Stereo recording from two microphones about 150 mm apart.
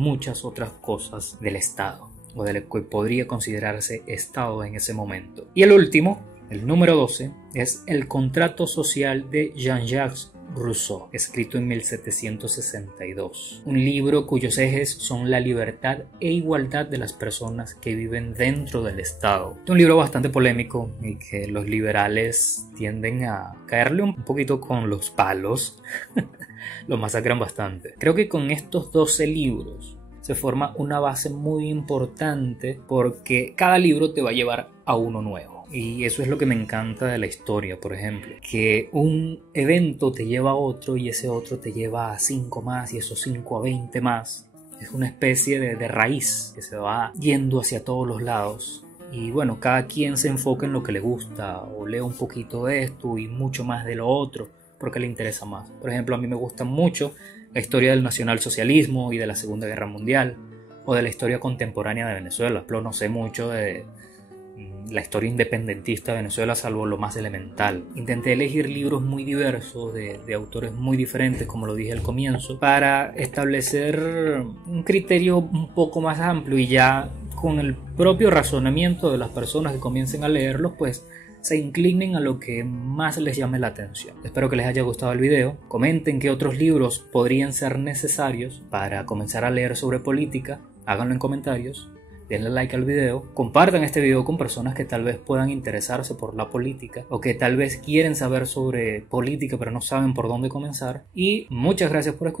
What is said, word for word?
muchas otras cosas del Estado o de lo que podría considerarse Estado en ese momento. Y el último, el número doce, es el contrato social de Jean-Jacques Rousseau, escrito en mil setecientos sesenta y dos, un libro cuyos ejes son la libertad e igualdad de las personas que viven dentro del Estado. Es un libro bastante polémico y que los liberales tienden a caerle un poquito con los palos, lo masacran bastante. Creo que con estos doce libros se forma una base muy importante porque cada libro te va a llevar a uno nuevo. Y eso es lo que me encanta de la historia, por ejemplo, que un evento te lleva a otro y ese otro te lleva a cinco más y esos cinco a veinte más. Es una especie de, de raíz que se va yendo hacia todos los lados. Y bueno, cada quien se enfoca en lo que le gusta o lee un poquito de esto y mucho más de lo otro porque le interesa más. Por ejemplo, a mí me gusta mucho la historia del nacionalsocialismo y de la Segunda Guerra Mundial o de la historia contemporánea de Venezuela. Pero no sé mucho de la historia independentista de Venezuela, salvo lo más elemental. Intenté elegir libros muy diversos, de, de autores muy diferentes, como lo dije al comienzo, para establecer un criterio un poco más amplio y ya con el propio razonamiento de las personas que comiencen a leerlos, pues se inclinen a lo que más les llame la atención. Espero que les haya gustado el video. Comenten qué otros libros podrían ser necesarios para comenzar a leer sobre política. Háganlo en comentarios. Denle like al video, compartan este video con personas que tal vez puedan interesarse por la política o que tal vez quieren saber sobre política pero no saben por dónde comenzar. Y muchas gracias por escuchar.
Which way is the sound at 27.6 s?
10° left (ahead or behind).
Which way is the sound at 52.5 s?
5° left (ahead or behind).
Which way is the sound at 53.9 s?
10° left (ahead or behind).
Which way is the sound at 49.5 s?
10° left (ahead or behind).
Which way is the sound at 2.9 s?
10° left (ahead or behind).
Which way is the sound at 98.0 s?
20° right (ahead or behind).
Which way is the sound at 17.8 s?
10° left (ahead or behind).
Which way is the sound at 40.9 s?
20° right (ahead or behind).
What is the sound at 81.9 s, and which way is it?
Speech, 10° left (ahead or behind).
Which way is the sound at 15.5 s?
25° right (ahead or behind).